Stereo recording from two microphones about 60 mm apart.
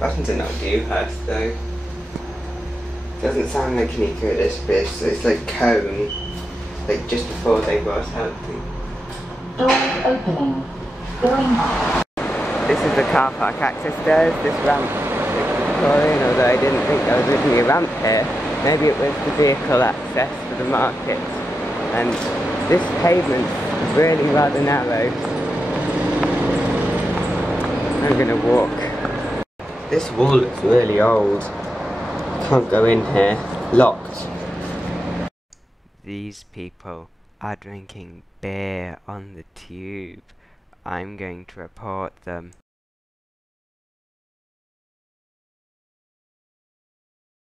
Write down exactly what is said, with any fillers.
Imagine not do that though. Doesn't sound like an eucalyptus base. It's like cone, like just before they got healthy. Doors opening. Going up. This is the car park access stairs. This ramp is Victorian, although I didn't think there was originally a ramp here. Maybe it was the vehicle access for the markets. And this pavement is really rather narrow. I'm gonna walk. This wall looks really old. Can't go in here. Locked. These people are drinking beer on the tube. I'm going to report them.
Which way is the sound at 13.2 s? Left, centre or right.
Left.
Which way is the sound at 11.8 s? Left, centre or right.
Centre.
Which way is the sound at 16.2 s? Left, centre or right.
Left.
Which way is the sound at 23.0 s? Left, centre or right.
Left.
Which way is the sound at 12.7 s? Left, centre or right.
Centre.